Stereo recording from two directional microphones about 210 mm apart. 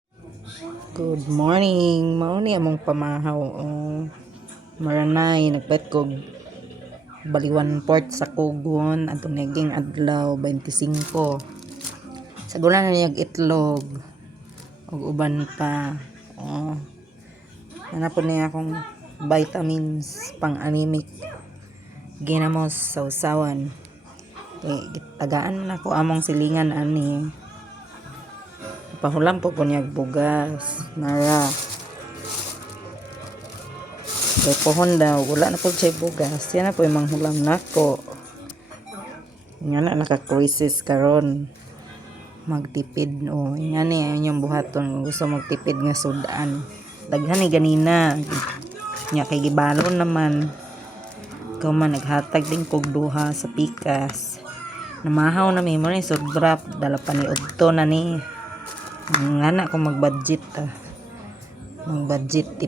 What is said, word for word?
Good morning. Mao ni among pamahaw. Oh, maranay nagpet kog baliwan port sa Kugon atong naging adlaw twenty-five. Saguna na niyag itlog ug uban pa. Oh. Hanapon niya akong vitamins pang anemic. Ginamos sa usawan. Eh, tagaan na ko among silingan ani. Pahulam po po niyag bugas nara kay pohon daw wala na po siya bugas yan na po yung manghulam nako nga na naka-crisis karon magtipid o oh, yan ni inyong buhaton gusto magtipid nga sudan daghan ni ganina nya kay gibalon naman ikaw man naghatag din kog duha sa pikas namahaw na may mo ni sobra dala pa ni udto na ni nga na kung mag-budget ah. mag-budget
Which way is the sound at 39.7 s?
20° right (ahead or behind).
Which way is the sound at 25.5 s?
Centre (ahead or behind).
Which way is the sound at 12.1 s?
15° right (ahead or behind).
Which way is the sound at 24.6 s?
15° right (ahead or behind).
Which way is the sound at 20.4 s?
10° right (ahead or behind).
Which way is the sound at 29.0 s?
5° right (ahead or behind).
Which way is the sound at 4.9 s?
15° right (ahead or behind).